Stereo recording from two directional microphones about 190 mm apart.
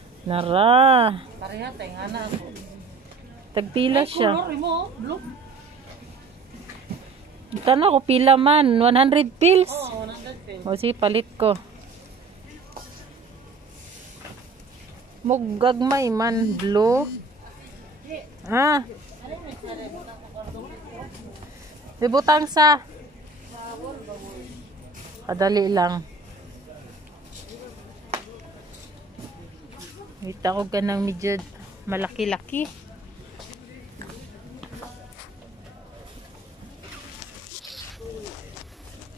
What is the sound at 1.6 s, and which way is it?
A woman's voice, 60° right (ahead or behind).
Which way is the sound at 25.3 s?
20° right (ahead or behind).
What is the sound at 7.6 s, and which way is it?
A woman's voice, 30° right (ahead or behind).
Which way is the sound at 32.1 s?
5° left (ahead or behind).